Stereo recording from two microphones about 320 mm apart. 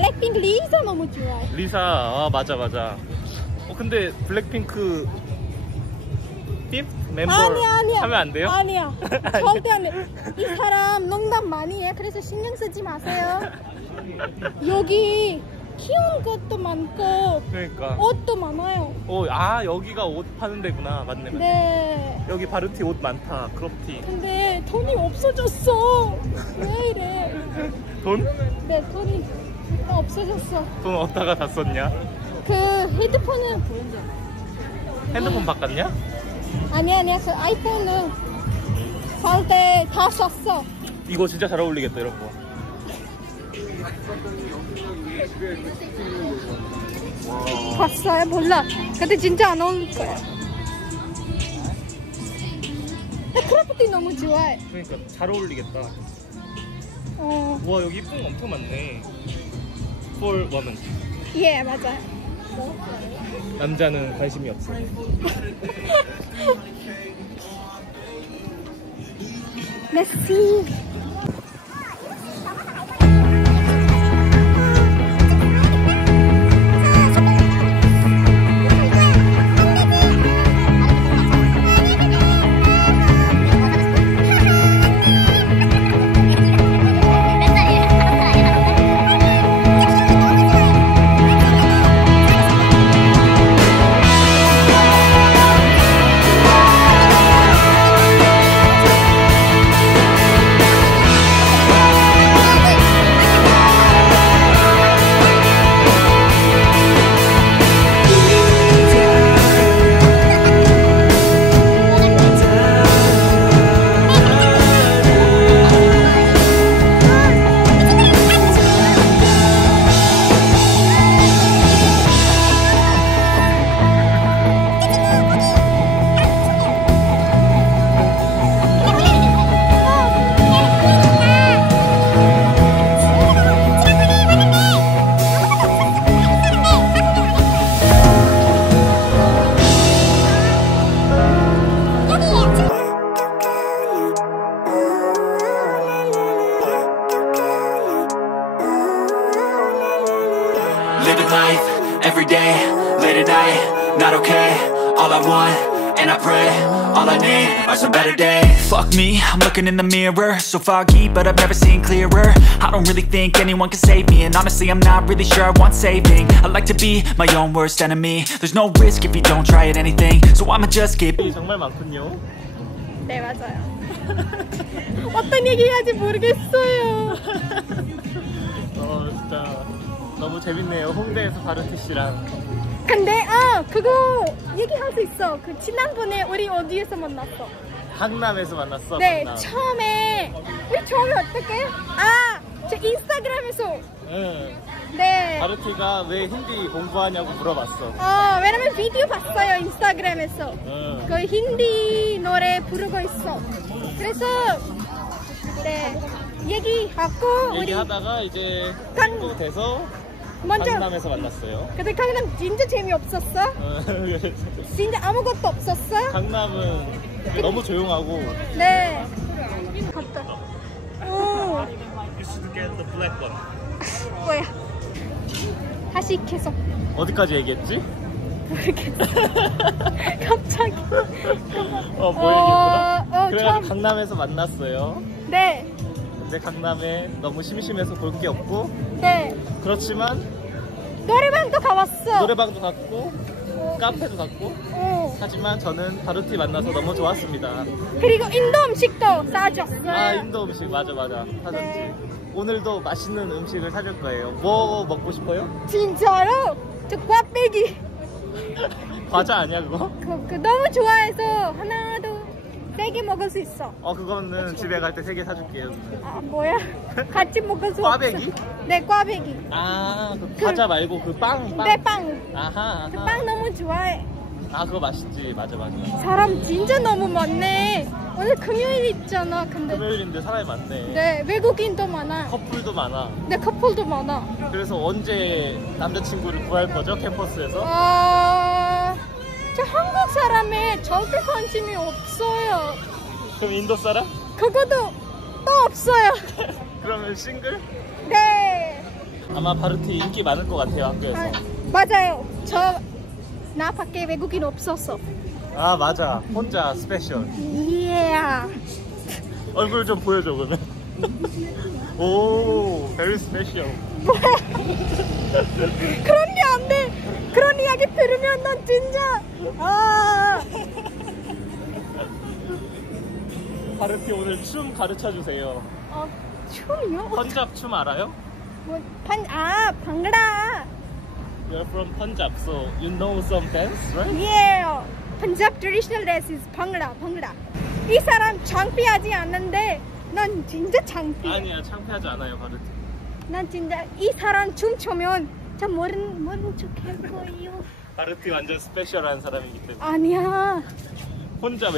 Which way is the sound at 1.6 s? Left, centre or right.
Centre.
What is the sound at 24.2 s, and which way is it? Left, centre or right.
Speech, centre.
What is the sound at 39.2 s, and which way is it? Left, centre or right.
Speech, centre.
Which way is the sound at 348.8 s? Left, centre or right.
Centre.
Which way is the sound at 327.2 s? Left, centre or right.
Centre.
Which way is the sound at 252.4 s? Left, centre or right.
Centre.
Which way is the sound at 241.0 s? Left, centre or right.
Centre.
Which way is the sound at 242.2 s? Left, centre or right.
Centre.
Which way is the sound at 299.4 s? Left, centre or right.
Centre.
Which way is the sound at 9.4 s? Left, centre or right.
Centre.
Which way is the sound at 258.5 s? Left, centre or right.
Centre.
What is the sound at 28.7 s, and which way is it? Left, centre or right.
Speech, centre.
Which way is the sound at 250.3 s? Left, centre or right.
Centre.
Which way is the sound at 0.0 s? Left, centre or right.
Centre.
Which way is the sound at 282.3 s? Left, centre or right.
Centre.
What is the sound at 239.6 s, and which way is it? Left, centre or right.
A man's voice, centre.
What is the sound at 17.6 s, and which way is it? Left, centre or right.
Speech, centre.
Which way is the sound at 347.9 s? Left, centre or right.
Left.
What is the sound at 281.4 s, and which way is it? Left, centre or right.
Speech, centre.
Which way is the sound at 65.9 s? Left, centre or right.
Centre.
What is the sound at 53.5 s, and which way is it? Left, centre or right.
Speech, left.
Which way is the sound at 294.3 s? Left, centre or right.
Centre.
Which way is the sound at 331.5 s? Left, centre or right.
Centre.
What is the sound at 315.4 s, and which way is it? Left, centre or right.
Speech, left.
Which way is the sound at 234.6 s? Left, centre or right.
Centre.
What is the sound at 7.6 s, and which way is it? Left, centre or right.
Speech, centre.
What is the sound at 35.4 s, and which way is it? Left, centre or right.
Speech, centre.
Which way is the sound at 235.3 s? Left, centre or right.
Centre.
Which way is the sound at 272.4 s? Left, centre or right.
Centre.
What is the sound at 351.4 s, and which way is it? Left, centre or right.
Speech, centre.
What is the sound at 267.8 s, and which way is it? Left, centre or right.
Speech, centre.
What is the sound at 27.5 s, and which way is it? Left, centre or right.
Speech, centre.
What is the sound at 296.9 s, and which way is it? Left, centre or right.
Speech, centre.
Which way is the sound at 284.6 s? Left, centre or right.
Centre.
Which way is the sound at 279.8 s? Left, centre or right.
Centre.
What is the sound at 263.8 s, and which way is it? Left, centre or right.
Speech, centre.